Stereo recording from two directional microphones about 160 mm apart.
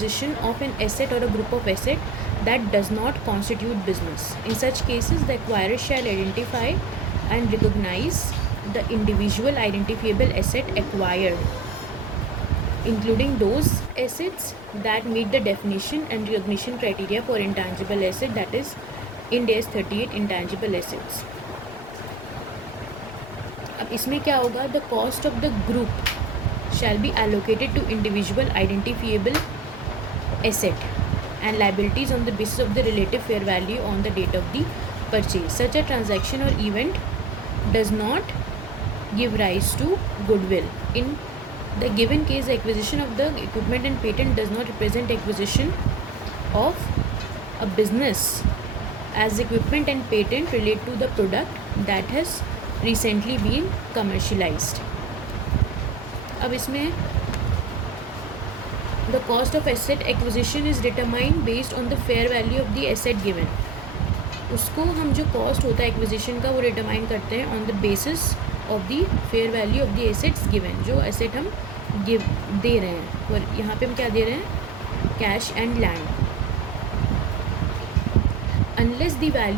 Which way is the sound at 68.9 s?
65° right (ahead or behind).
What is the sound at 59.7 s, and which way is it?
Speech, 65° right (ahead or behind).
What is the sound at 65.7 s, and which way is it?
Speech, 65° right (ahead or behind).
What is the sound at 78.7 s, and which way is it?
Speech, 65° right (ahead or behind).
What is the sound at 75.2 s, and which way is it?
Speech, 65° right (ahead or behind).